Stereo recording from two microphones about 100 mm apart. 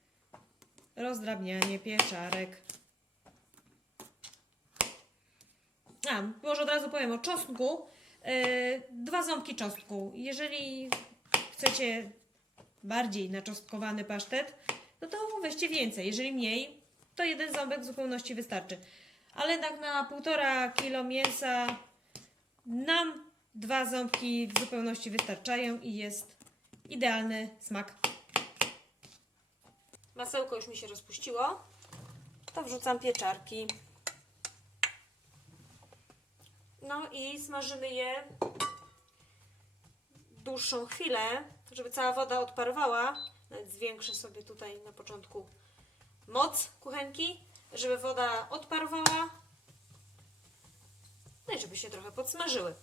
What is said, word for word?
Rozdrabnianie pieczarek. A, może od razu powiem o czosnku. Yy, dwa ząbki czosnku. Jeżeli chcecie bardziej naczosnkowany pasztet, no to weźcie więcej. Jeżeli mniej, to jeden ząbek w zupełności wystarczy. Ale tak na półtora kilo mięsa nam dwa ząbki w zupełności wystarczają i jest idealny smak. Masełko już mi się rozpuściło. To wrzucam pieczarki. No i smażymy je dłuższą chwilę, żeby cała woda odparowała. Nawet zwiększę sobie tutaj na początku moc kuchenki, żeby woda odparowała. No i żeby się trochę podsmażyły.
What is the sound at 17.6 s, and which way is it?
A woman's voice, 10° right (ahead or behind).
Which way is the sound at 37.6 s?
5° left (ahead or behind).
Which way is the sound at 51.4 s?
15° left (ahead or behind).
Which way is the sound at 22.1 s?
10° right (ahead or behind).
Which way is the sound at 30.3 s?
15° left (ahead or behind).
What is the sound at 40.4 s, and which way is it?
A woman's voice, 20° left (ahead or behind).